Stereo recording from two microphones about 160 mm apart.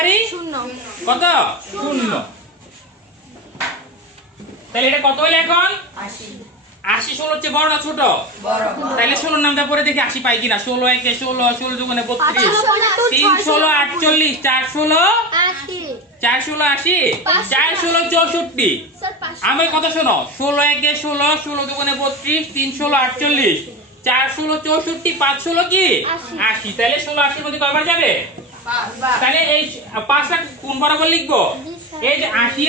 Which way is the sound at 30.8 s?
15° left (ahead or behind).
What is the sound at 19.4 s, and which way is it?
A man's voice, 10° left (ahead or behind).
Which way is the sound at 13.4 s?
15° left (ahead or behind).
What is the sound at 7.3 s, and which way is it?
A woman's voice, 10° left (ahead or behind).